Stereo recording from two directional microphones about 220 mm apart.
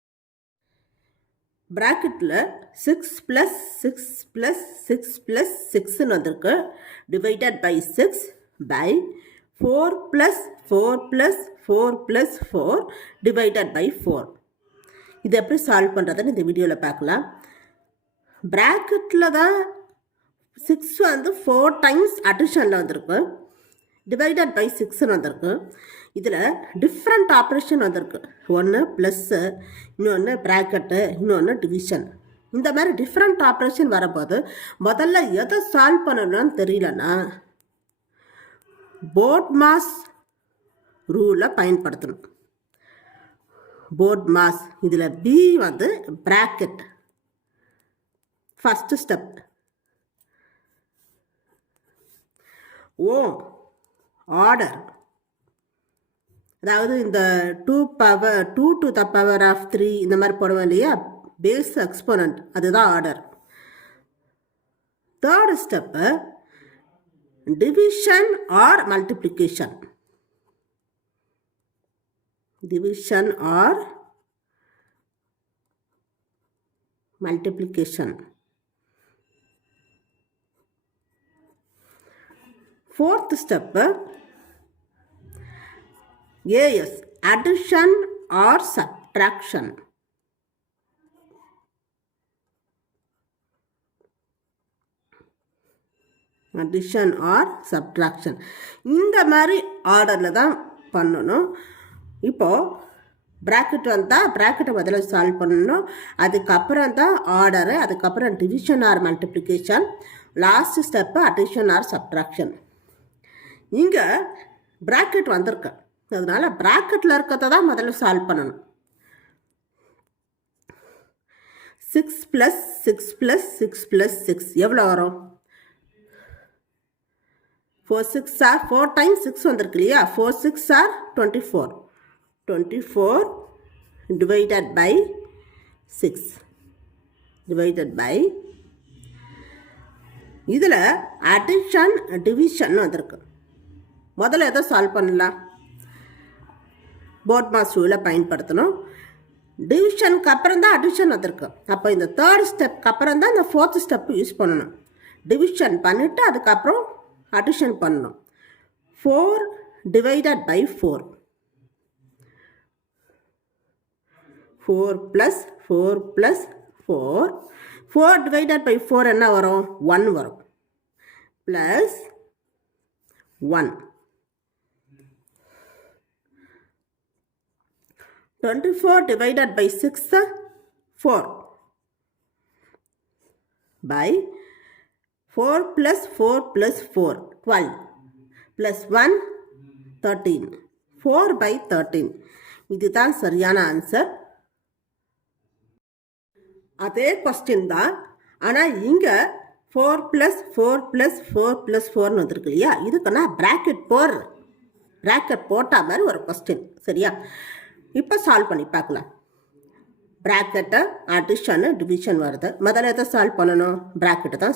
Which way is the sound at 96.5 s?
50° right (ahead or behind).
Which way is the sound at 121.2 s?
50° right (ahead or behind).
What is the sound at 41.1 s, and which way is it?
Speech, 55° right (ahead or behind).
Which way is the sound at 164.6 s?
55° right (ahead or behind).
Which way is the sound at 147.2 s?
45° right (ahead or behind).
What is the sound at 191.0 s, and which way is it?
Speech, 50° right (ahead or behind).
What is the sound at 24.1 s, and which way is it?
Speech, 50° right (ahead or behind).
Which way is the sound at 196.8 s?
45° right (ahead or behind).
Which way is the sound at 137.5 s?
50° right (ahead or behind).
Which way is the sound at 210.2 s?
45° right (ahead or behind).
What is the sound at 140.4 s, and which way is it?
A woman's voice, 45° right (ahead or behind).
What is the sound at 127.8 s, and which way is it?
A woman's voice, 40° right (ahead or behind).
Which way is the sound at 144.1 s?
40° right (ahead or behind).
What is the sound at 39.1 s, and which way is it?
Speech, 50° right (ahead or behind).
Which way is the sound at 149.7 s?
45° right (ahead or behind).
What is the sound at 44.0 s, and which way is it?
Speech, 50° right (ahead or behind).